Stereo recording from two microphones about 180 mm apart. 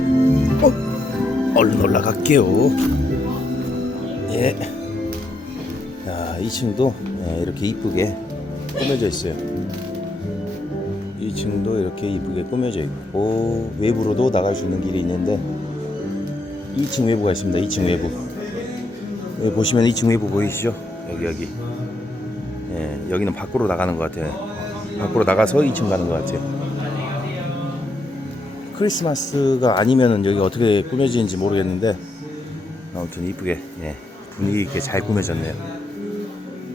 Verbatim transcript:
어? 얼른 올라갈게요. 예. 자, 이 층도 이렇게 이쁘게 꾸며져 있어요. 이 층도 이렇게 이쁘게 꾸며져 있고, 외부로도 나갈 수 있는 길이 있는데 이 층 외부가 있습니다. 이 층 외부. 여기 보시면 이 층 외부 보이시죠? 여기 여기. 예, 여기는 밖으로 나가는 것 같아요. 밖으로 나가서 이 층 가는 것 같아요. 크리스마스가 아니면은 여기 어떻게 꾸며지는지 모르겠는데 아무튼 이쁘게, 예, 분위기 있게 잘 꾸며졌네요.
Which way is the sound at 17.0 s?
30° left (ahead or behind).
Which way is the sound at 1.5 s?
45° left (ahead or behind).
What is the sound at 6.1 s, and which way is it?
Speech, 25° left (ahead or behind).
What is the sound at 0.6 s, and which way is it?
Speech, 90° left.